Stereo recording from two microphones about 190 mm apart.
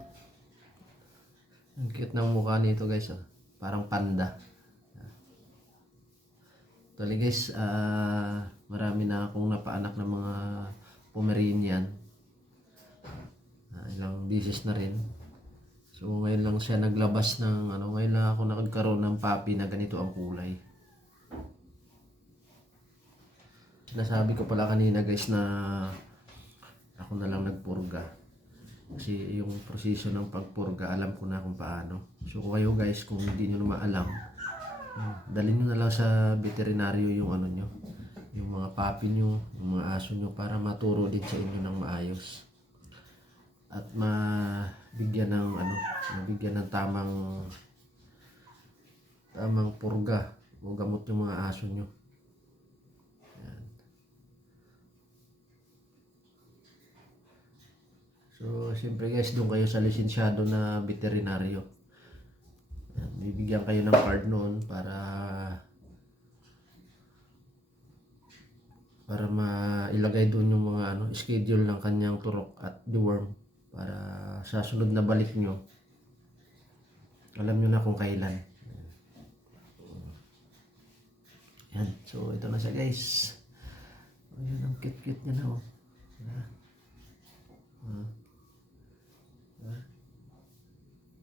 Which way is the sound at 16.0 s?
25° right (ahead or behind).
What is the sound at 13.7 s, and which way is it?
Speech, 20° right (ahead or behind).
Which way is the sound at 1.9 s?
20° right (ahead or behind).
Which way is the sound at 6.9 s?
20° right (ahead or behind).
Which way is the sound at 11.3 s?
10° right (ahead or behind).